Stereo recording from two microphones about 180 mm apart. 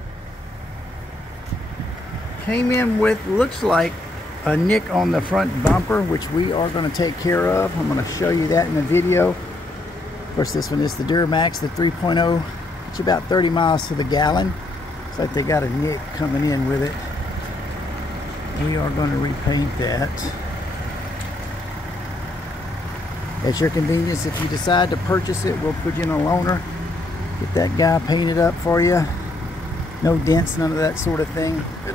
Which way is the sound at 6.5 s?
25° left (ahead or behind).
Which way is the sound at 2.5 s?
10° left (ahead or behind).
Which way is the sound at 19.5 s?
20° left (ahead or behind).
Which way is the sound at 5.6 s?
10° left (ahead or behind).